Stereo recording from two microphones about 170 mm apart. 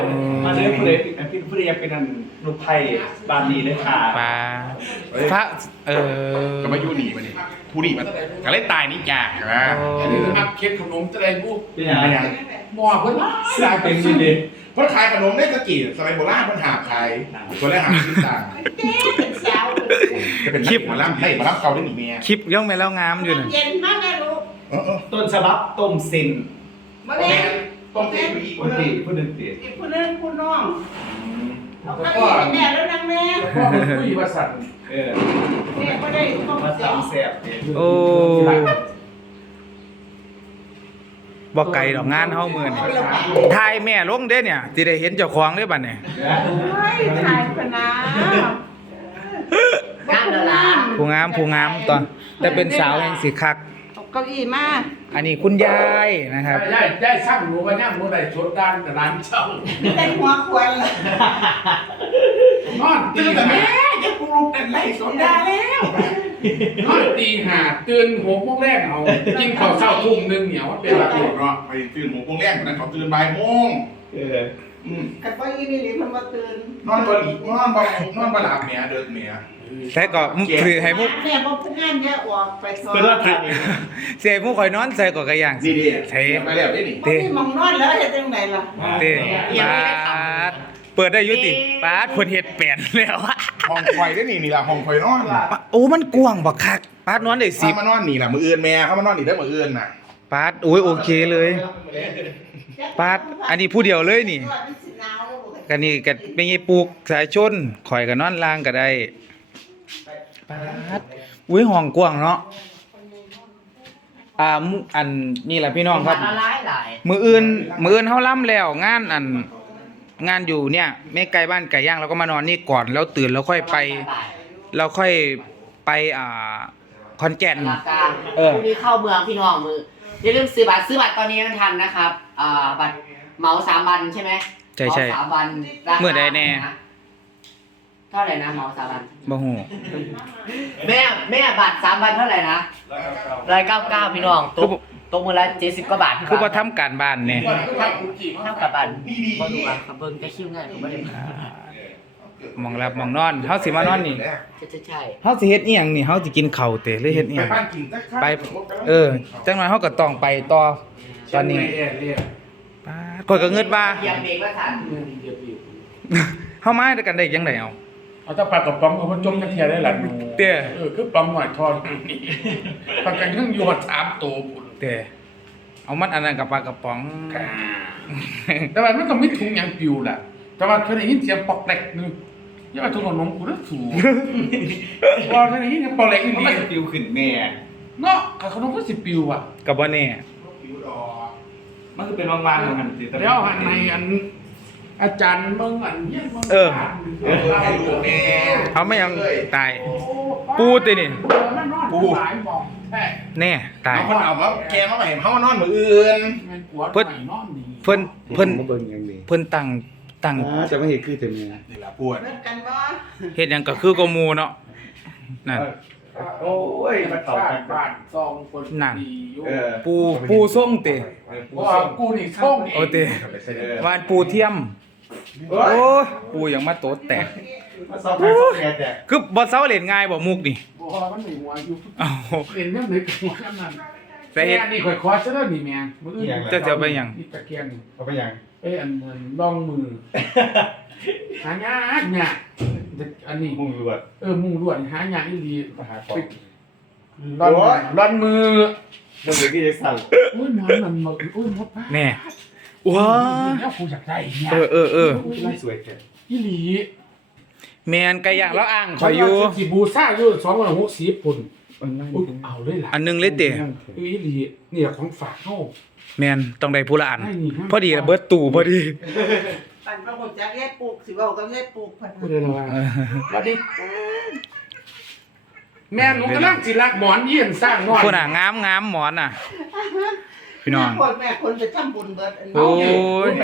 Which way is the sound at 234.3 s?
10° right (ahead or behind).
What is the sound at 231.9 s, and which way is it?
Speech, 5° right (ahead or behind).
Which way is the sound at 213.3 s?
Centre (ahead or behind).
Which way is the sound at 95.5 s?
5° left (ahead or behind).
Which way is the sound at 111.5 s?
35° left (ahead or behind).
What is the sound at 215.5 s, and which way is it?
Speech, centre (ahead or behind).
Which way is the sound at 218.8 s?
20° right (ahead or behind).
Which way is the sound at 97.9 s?
50° right (ahead or behind).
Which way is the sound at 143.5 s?
5° right (ahead or behind).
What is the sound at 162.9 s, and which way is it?
Speech, 5° left (ahead or behind).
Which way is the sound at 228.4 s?
10° right (ahead or behind).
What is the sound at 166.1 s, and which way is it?
Speech, 10° left (ahead or behind).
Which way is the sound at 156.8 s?
15° left (ahead or behind).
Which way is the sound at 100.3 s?
10° left (ahead or behind).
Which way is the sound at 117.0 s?
25° left (ahead or behind).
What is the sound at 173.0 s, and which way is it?
Speech, 5° left (ahead or behind).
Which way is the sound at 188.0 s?
5° left (ahead or behind).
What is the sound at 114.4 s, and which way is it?
Speech, 30° left (ahead or behind).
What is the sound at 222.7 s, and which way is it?
A man's voice, 25° right (ahead or behind).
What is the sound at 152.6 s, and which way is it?
A man's voice, 5° left (ahead or behind).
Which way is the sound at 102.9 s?
15° left (ahead or behind).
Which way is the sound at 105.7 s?
10° left (ahead or behind).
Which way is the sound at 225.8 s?
20° right (ahead or behind).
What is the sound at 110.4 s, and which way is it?
Speech, 20° left (ahead or behind).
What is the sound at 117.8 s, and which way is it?
Speech, 15° left (ahead or behind).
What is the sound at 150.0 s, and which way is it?
Speech, 25° left (ahead or behind).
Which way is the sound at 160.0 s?
20° right (ahead or behind).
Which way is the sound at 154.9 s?
50° left (ahead or behind).